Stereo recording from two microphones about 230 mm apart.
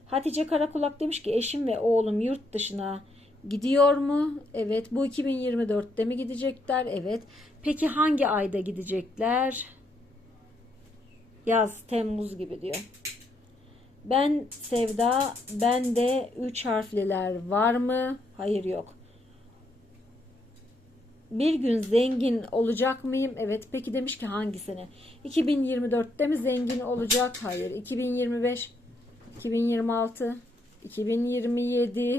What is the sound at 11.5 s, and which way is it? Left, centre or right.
A woman's voice, right.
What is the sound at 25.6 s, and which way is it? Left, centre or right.
Speech, centre.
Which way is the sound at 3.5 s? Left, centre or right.
Centre.